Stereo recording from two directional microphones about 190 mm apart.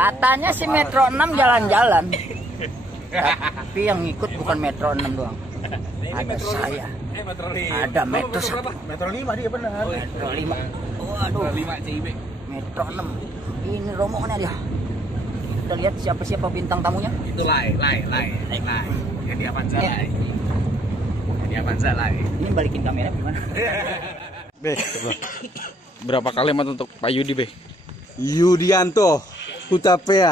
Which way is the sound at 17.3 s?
60° left (ahead or behind).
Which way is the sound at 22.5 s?
40° right (ahead or behind).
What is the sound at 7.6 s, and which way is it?
Speech, 10° right (ahead or behind).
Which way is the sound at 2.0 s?
35° left (ahead or behind).